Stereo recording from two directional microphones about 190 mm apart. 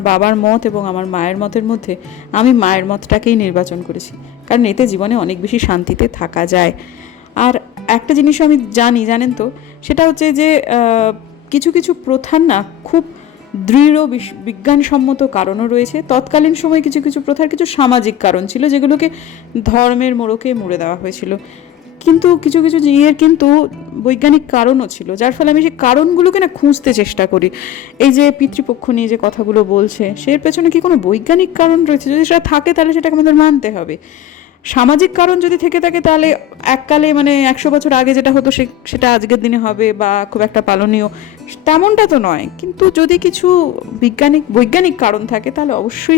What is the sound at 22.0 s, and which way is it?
Speech, 35° left (ahead or behind).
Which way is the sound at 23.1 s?
45° left (ahead or behind).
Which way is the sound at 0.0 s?
45° left (ahead or behind).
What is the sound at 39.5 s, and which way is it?
A woman's voice, 45° left (ahead or behind).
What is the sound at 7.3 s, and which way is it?
Speech, 40° left (ahead or behind).